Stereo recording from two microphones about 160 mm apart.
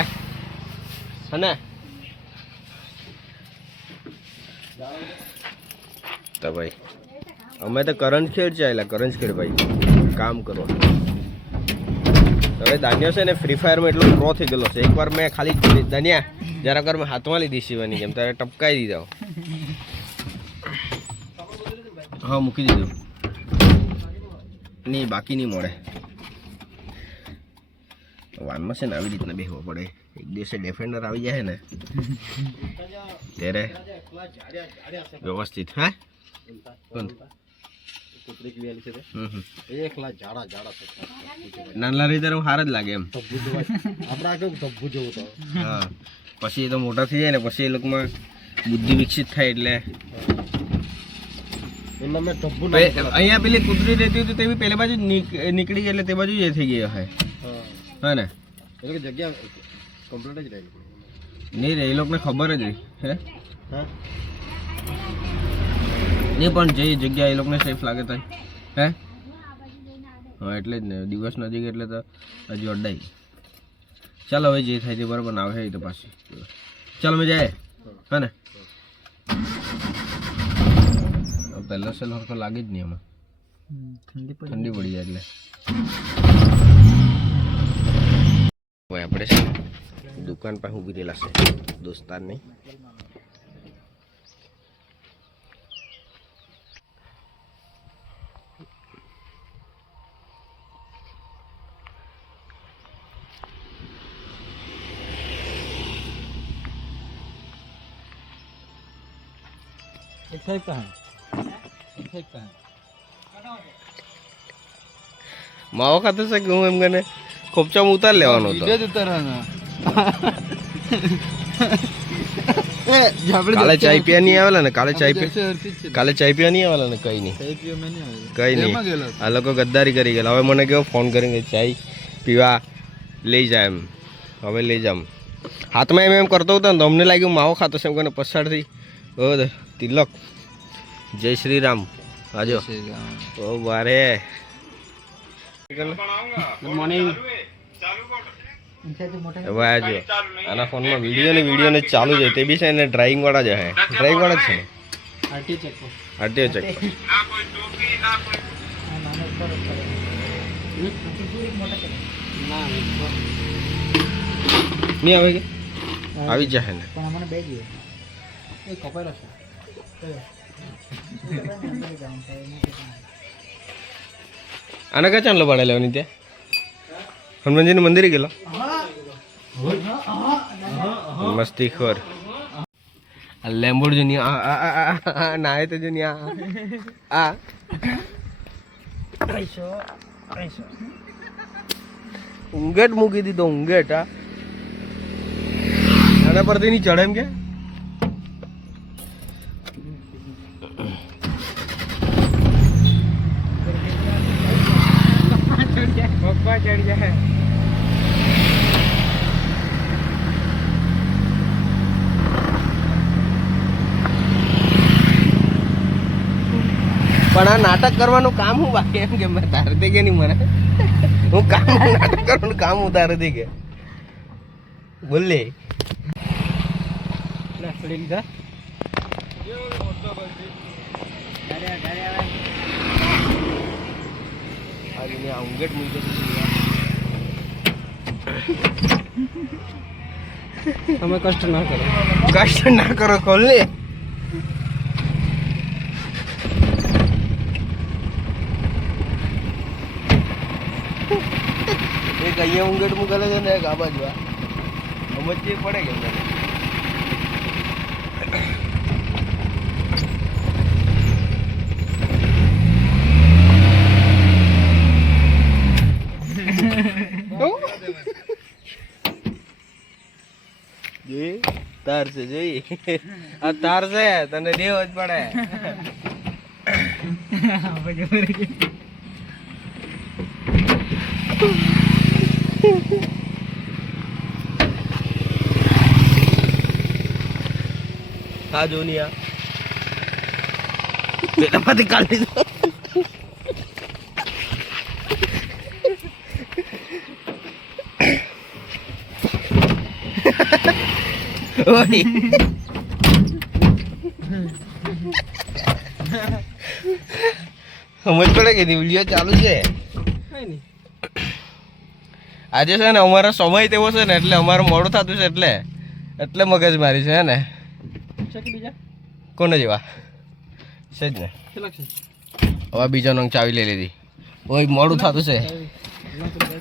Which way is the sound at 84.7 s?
25° right (ahead or behind).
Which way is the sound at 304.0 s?
40° left (ahead or behind).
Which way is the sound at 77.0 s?
5° left (ahead or behind).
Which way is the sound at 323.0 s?
10° right (ahead or behind).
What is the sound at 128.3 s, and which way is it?
A man's voice, 5° right (ahead or behind).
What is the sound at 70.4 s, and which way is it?
Speech, 10° left (ahead or behind).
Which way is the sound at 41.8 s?
Centre (ahead or behind).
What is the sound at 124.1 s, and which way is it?
A man's voice, 20° right (ahead or behind).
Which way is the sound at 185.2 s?
20° right (ahead or behind).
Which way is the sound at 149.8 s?
5° left (ahead or behind).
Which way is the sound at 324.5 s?
50° right (ahead or behind).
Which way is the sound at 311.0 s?
5° right (ahead or behind).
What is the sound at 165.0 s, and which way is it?
Speech, 65° right (ahead or behind).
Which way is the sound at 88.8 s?
5° right (ahead or behind).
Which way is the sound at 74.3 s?
Centre (ahead or behind).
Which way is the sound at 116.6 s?
20° right (ahead or behind).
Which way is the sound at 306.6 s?
15° right (ahead or behind).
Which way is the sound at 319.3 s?
10° right (ahead or behind).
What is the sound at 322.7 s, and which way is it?
Speech, 30° right (ahead or behind).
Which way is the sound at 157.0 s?
Centre (ahead or behind).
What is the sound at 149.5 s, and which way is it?
A man's voice, 10° right (ahead or behind).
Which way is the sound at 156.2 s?
10° right (ahead or behind).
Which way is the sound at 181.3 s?
20° right (ahead or behind).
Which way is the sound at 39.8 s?
40° left (ahead or behind).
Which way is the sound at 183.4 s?
Centre (ahead or behind).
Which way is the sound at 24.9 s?
10° left (ahead or behind).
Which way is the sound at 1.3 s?
Centre (ahead or behind).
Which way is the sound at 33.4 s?
Centre (ahead or behind).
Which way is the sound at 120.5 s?
10° right (ahead or behind).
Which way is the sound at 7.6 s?
10° left (ahead or behind).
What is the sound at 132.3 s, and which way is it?
A man's voice, 20° right (ahead or behind).